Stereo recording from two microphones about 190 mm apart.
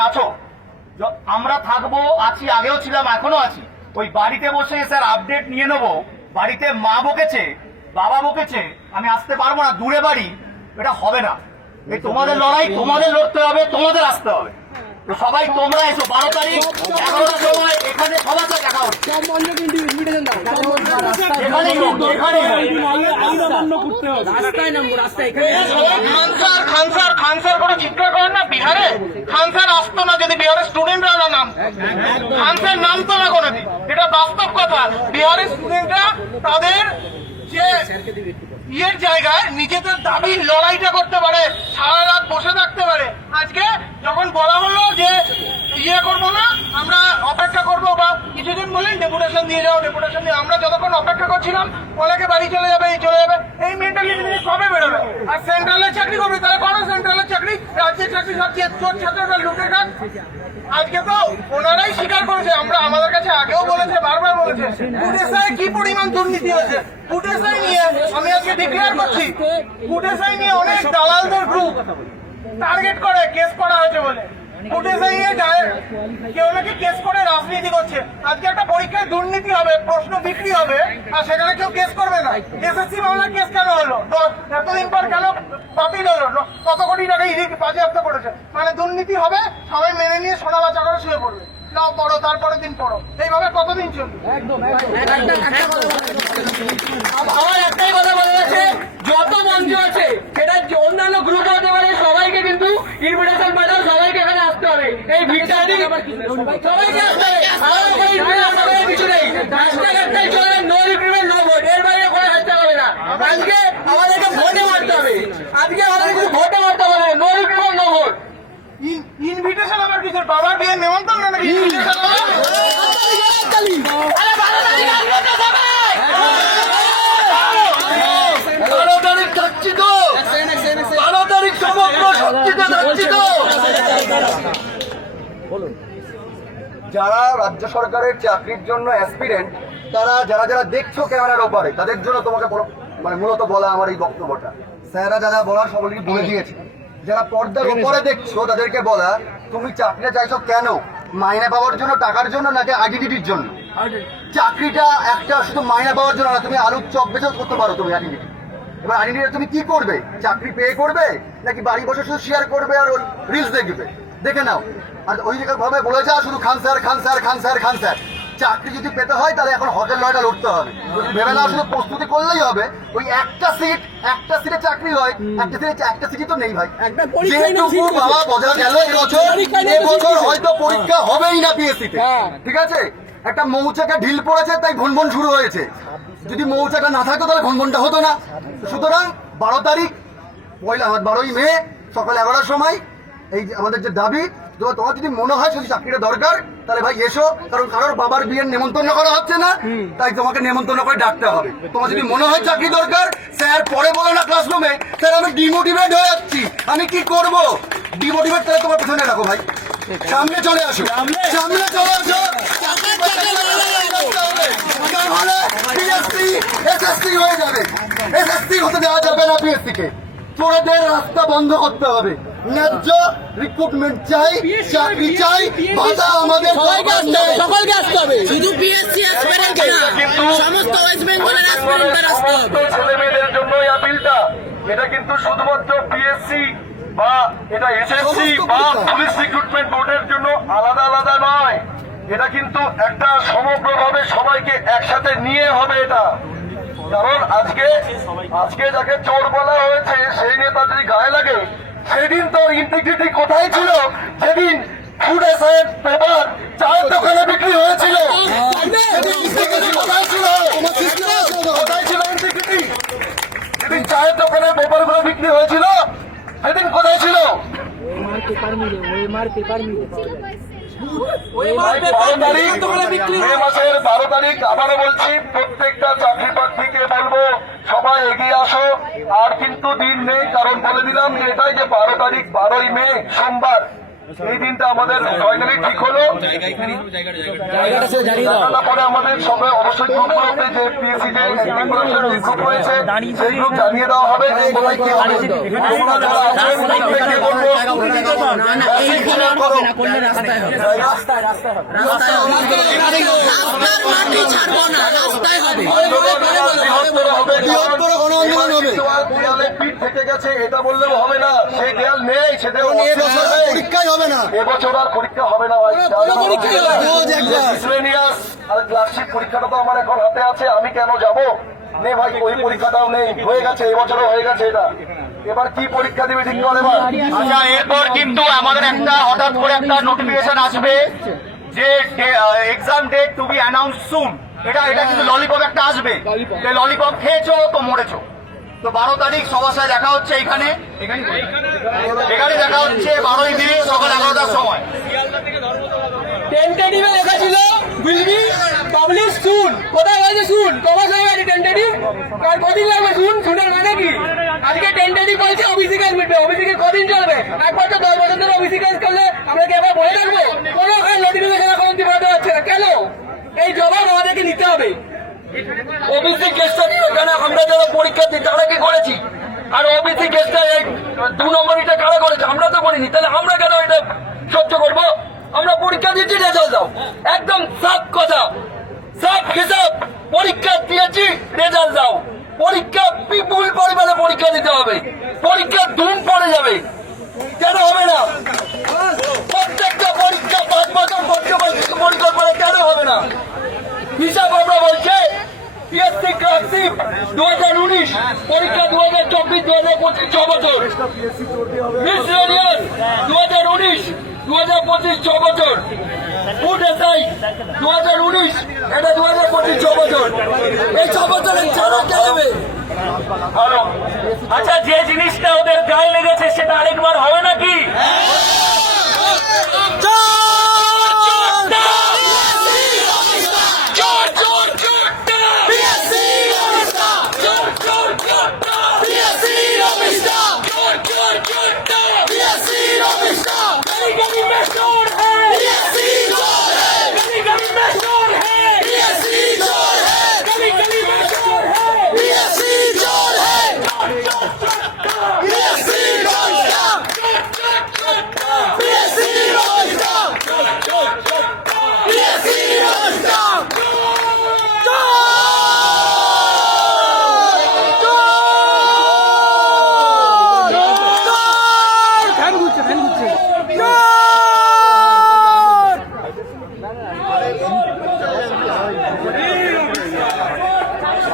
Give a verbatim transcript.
আছো, আমরা থাকবো, আছি, আগেও ছিলাম, এখনো আছি। ওই বাড়িতে বসে স্যার আপডেট নিয়ে নেবো, বাড়িতে মা বকেছে, বাবা বকেছে, আমি আসতে পারবো না, দূরে বাড়ি, এটা হবে না। এই তোমাদের লড়াই, তোমাদের লড়তে হবে, তোমাদের আসতে হবে। তো সবাই তোমরা এসো, বারো তারিখ এগারোটার সময় এখানে সবার সাথে দেখা হচ্ছে। খানসার খানসার করে চিৎকার করেন না বিহারে, খানসার আসতো না যদি বিহারের স্টুডেন্টরা না নাম, খানসার নামতো না কোনোদিন, এটা বাস্তব কথা। বিহারের স্টুডেন্টরা তাদের যে ইয়ের জায়গায় নিজেদের দাবির লড়াইটা করতে পারে, সারা রাত বসে থাকতে পারে। আজকে যখন বলা হলো যে ইয়ে করবো না, আমরা অপেক্ষা করবো, বা কিছুদিন বললেন ডেপুটেশন দিয়ে যাও, ডেপুটেশন দিয়ে, আমরা যতক্ষণ অপেক্ষা করছিলাম অনেকে বাড়ি চলে যাবে, এই চলে যাবে, এই মেন্টালিটি নিয়ে কবে বেরোবে? আর সেন্ট্রালের চাকরি করবে, তাহলে করো সেন্ট্রালের চাকরি, রাজ্যের চাকরি সব চোর ছাত্ররা লুটে খান। আজকে তো ওনারাই স্বীকার করেছে, আমরা আমাদের কাছে আগেও বলেছে, বারবার বলেছে ফুটেসায় কি পরিমাণ দুর্নীতি হয়েছে। ফুটেসায় নিয়ে আমি আজকে ডিক্লেয়ার করছি, ফুটেসায় নিয়ে অনেক দালালদের গ্রুপ টার্গেট করে কেস করা হয়েছে বলে, ফুটেসায় নিয়ে কেউ নাকি কেস করে রাজনীতি করছে। আজকে একটা পরীক্ষায় দুর্নীতি হবে, প্রশ্ন বিক্রি হবে, আর সেখানে কেউ কেস করবে না। এসএসসি মামলার কেস কেন হলো? এতদিন পর কেন বাতিল হলো? কত কোটি টাকা ইডি বাজেয়াপ্ত করেছে। মানে দুর্নীতি হবে, সবাই মেনে নিয়ে সোনা বাঁচা করে শুয়ে পড়বে, নাও পড়ো, তারপরের দিন পড়ো, এইভাবে কতদিন চলবে? আমার একটাই কথা বলা যাচ্ছে, যত মঞ্চ আছে সেটা অন্যান্য গ্রুপ হতে পারে, সবাইকে কিন্তু ইনভিটেশন পাঠাও, সবাইকে এখানে আসতে হবে। এই ভিড়টা সবাইকে আসতে হবে, কিছু নেই, হ্যাশট্যাগ একটাই চলবে, নো রিক্রুটমেন্ট নো ভোট, এর বাইরে কোনো হ্যাশট্যাগ হবে না। আজকে আমাদেরকে ভোটে মারতে হবে, আজকে আমাদের কিছু ভোটে মারতে হবে, no recruitment no vote. Invitation আবার কিছু বাবার বিয়ে নেমন্তন্ন না নাকি? ইনভিটেশন হবে আরে বারো তারিখ আসবে সবাই, বারো তারিখ থাকছি তো, বারো তারিখ সমগ্র শক্তিতে থাকছি তো। যারা রাজ্য সরকারের চাকরির জন্য অ্যাসপিরেন্ট, তারা যারা যারা দেখছো ক্যামেরার ওপারে, তাদের জন্য তোমাকে মানে মূলত বলা আমার এই বক্তব্যটা। স্যাররা যারা বলার সকলকে বলে দিয়েছে, যারা পর্দার উপরে দেখছো তাদেরকে বলা, তুমি চাকরি চাইছো কেন? মাইনে পাওয়ার জন্য, টাকার জন্য, নাকি আইডেন্টিটির জন্য? চাকরিটা একটা শুধু মাইনে পাওয়ার জন্য না, তুমি আলুর চপ বেচেও করতে পারো তুমি আইডেন্টিটি। এবার আইডেন্টিটি তুমি কি করবে? চাকরি পে করবে নাকি বাড়ি বসে শুধু শেয়ার করবে আর ওই রিলস দেখবে? দেখে নাও। আর ওই ভাবে বলে যা শুধু খান স্যার খান স্যার খান স্যার খান স্যার। চাকরি যদি পেতে হয় তাহলে এখন হকের লড়াইটা লড়তে হবে। ভেবে না শুধু প্রস্তুতি করলেই হবে। ওই একটা সিট, একটা সিটে চাকরি হয়, একটা সিটে একটা সিটই তো নেই ভাই। যেটুকু বাবা বোঝা গেল এবছর, এবছর হয়তো পরীক্ষা হবেই না পিএসসিতে, ঠিক আছে? একটা মৌচাকে ঢিল পড়েছে তাই ঘনঘন শুরু হয়েছে। যদি মৌচাকা না থাকতো তাহলে ঘনঘনটা হতো না। সুতরাং বারো তারিখ পয়লা বারোই মে সকাল এগারোটার সময় এই আমাদের যে দাবি, তোমার যদি মনে হয় শুধু চাকরিটা দরকার তাহলে ভাই এসো, কারণ কারোর বাবার বিয়ের নেমন্তন্ন করা হচ্ছে না, তাই তোমাকে নেমন্তন্ন করে ডাকতে হবে। তোমার যদি মনে হয় চাকরি দরকার, স্যার পরে বলো না ক্লাসরুমে, স্যার আমি ডিমোটিভেট হয়ে যাচ্ছি, আমি কি করব? ডিমোটিভেট তাহলে তোমার পেছনে রাখো ভাই, সামনে চলে আসো, সামনে চলে আসো। পিএসসি এসএসসি হয়ে যাবে, এসএসসি হতে দেওয়া যাবে না পিএসসি কে। চোরেদের রাস্তা বন্ধ করতে হবে। ন্যায্য রিক্রুটমেন্ট চাই, চাকরি চাই, ভাতা আমাদের সকলকে আসতে হবে, শুধু পিএসসি অ্যাসপিরেন্ট না, সমস্ত ওয়েস্ট বেঙ্গলের অ্যাসপিরেন্টদের আসতে হবে। ছেলেমেয়েদের জন্য এই আপিলটা, এটা কিন্তু শুধুমাত্র পিএসসি বা এটা এসএসসি বা পুলিশ রিক্রুটমেন্ট বোর্ডের জন্য আলাদা আলাদা নয়। এটা কিন্তু একটা সমগ্রভাবে সবাইকে একসাথে নিয়ে হবে এটা, কারণ আজকে আজকে যাকে চোর বলা হয়েছে সেই নেতা যদি গায়ে লাগে, সেদিন তোর ইন্টিগ্রিটি কোথায় ছিল? যেদিন ফুড অ্যাসেট পেপার চায়ের দোকানে বিক্রি হয়েছিল, কোথায় ছিল? কোথায় ছিল ইন্টিগ্রিটি? যেদিন চায়ের দোকানে পেপার গুলো বিক্রি হয়েছিল সেদিন কোথায় ছিল? মে মাসের বারো তারিখ আবারও বলছি, প্রত্যেকটা চাকরি প্রার্থীকে বলবো সবাই এগিয়ে আসো। আর কিন্তু দিন নেই, কারণ বলে দিলাম যে এটাই যে বারো তারিখ বারোই মে সোমবার, এই দিনটা আমাদের ফাইনালি ঠিক হলো। পরে আমাদের সবাই অবশ্যই গ্রুপগুলোতে যে পিএসসি যে গ্রুপ রয়েছে সেই গ্রুপ জানিয়ে দেওয়া হবে যে কোথায় কি হবে। তোমরা যারা আছেন প্রত্যেককে বলবো দেয়ালে পিঠ থেকে গেছে এটা বললেও হবে না, সেই দেয়াল নেই, সে দেয়াল পরীক্ষাই হবে না, এবছর আর পরীক্ষা হবে না ভাই। আর ক্লাসশিপ পরীক্ষাটা তো আমার এখন হাতে আছে, আমি কেন যাবো? নে ভাই, ওই পরীক্ষাটাও নেই, হয়ে গেছে, এবছরও হয়ে গেছে এটা। এবার কি পরীক্ষা দিবে ঠিক করে? আচ্ছা, এরপর কিন্তু আমাদের একটা হঠাৎ করে একটা নোটিফিকেশন আসবে যে exam date two B announce সুন। এটা এটা কিন্তু ললিপপ একটা আসবে, ললিপপ খেয়েছো তো মরেছো। তো বারো তারিখ সবার সাথে দেখা হচ্ছে এখানে, এখানে দেখা হচ্ছে বারোই মে সকাল এগারোটার সময়। টেন্টেটিভে লেখা ছিল will be published soon, কোথায় হয়েছে শুন? কমাস হয়ে গেছে টেন্টেটিভ, কার কদিন লাগবে শুন? শুনের মানে কি? আজকে টেন্টেটিভ বলছে অফিসে কাজ মিটবে, অফিসে কদিন চলবে? এক বছর দশ বছর ধরে অফিসে কাজ করলে আমরা কি আবার বলে রাখবো? কোনো নোটিফিকেশন এখন দিতে পারছে না কেন? এই জবাব আমাদেরকে নিতে হবে। ওবিসি কেসটা নিয়ে এখানে আমরা যারা পরীক্ষার্থী তারা কি করেছি? আর ওবিসি কেসটা এই দু নম্বরটা কারা করেছে? আমরা তো করিনি, তাহলে আমরা কেন এটা সহ্য করবো? আমরা পরীক্ষা দিয়েছি, রেজাল্ট দাও, একদম সাফ কথা, সাফ হিসাব। পরীক্ষা দিয়েছি, রেজাল্ট দাও। পরীক্ষা বিপুল পরিমাণে পরীক্ষা দিতে হবে, পরীক্ষা ধুম পড়ে যাবে, কেন হবে না? প্রত্যেকটা পরীক্ষা পাঁচ বছর পরিকল্পনা কেন হবে না? হিসাব আমরা বলছে পিএসসি ক্লাসশিপ দু হাজার উনিশ পরীক্ষা দু হাজার চব্বিশ দু হাজার পঁচিশ ছ বছর, মিসলেনিয়াস দু হাজার উনিশ দু হাজার পঁচিশ ছ বছর, ফুড এসআই দু হাজার উনিশ এটা দু হাজার পঁচিশ ছ বছর, এই ছ বছরের ছাড়া কে হবে? ভালো। আচ্ছা, যে জিনিসটা ওদের গায়ে লেগেছে সেটা আরেকবার হবে নাকি?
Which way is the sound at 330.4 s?
Centre (ahead or behind).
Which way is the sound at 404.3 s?
30° left (ahead or behind).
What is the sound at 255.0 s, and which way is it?
A man's voice, 20° left (ahead or behind).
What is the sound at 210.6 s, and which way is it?
Speech, centre (ahead or behind).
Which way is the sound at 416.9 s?
15° left (ahead or behind).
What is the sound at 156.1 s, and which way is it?
A man's voice, 15° right (ahead or behind).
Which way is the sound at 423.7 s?
Centre (ahead or behind).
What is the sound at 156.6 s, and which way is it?
A man's voice, centre (ahead or behind).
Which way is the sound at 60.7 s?
5° left (ahead or behind).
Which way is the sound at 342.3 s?
25° left (ahead or behind).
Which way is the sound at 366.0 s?
20° left (ahead or behind).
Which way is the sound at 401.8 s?
30° left (ahead or behind).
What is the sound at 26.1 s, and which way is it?
A man's voice, 30° left (ahead or behind).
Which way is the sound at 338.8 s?
Centre (ahead or behind).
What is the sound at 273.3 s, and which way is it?
A man's voice, 20° left (ahead or behind).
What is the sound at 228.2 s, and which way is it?
A man's voice, 55° right (ahead or behind).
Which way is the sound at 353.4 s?
60° left (ahead or behind).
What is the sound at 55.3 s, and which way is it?
A man's voice, centre (ahead or behind).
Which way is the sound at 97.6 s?
60° right (ahead or behind).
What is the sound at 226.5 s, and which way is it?
A man's voice, 30° left (ahead or behind).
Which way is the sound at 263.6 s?
20° left (ahead or behind).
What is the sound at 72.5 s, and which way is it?
A man's voice, 5° left (ahead or behind).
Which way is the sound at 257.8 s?
25° left (ahead or behind).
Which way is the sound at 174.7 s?
Centre (ahead or behind).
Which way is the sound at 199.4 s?
15° left (ahead or behind).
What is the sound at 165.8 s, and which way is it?
Speech, centre (ahead or behind).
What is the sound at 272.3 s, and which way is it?
A man's voice, 35° left (ahead or behind).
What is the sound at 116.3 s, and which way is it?
Speech, 55° right (ahead or behind).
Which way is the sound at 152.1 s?
Centre (ahead or behind).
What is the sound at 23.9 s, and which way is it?
Speech, 60° right (ahead or behind).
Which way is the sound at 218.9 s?
10° right (ahead or behind).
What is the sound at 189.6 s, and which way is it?
A man's voice, 15° right (ahead or behind).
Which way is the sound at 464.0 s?
Centre (ahead or behind).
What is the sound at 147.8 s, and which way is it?
A man's voice, centre (ahead or behind).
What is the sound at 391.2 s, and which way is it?
A man's voice, 15° left (ahead or behind).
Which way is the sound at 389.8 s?
15° left (ahead or behind).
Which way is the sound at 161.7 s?
Centre (ahead or behind).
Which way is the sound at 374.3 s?
10° left (ahead or behind).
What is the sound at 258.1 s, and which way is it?
Speech, 65° left (ahead or behind).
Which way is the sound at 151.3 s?
15° right (ahead or behind).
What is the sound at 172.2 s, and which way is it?
A woman's voice, 20° right (ahead or behind).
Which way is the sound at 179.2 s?
35° left (ahead or behind).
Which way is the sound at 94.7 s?
60° right (ahead or behind).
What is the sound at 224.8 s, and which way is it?
A man's voice, 20° right (ahead or behind).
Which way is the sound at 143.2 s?
Centre (ahead or behind).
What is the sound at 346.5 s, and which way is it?
A man's voice, 55° left (ahead or behind).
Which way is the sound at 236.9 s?
5° left (ahead or behind).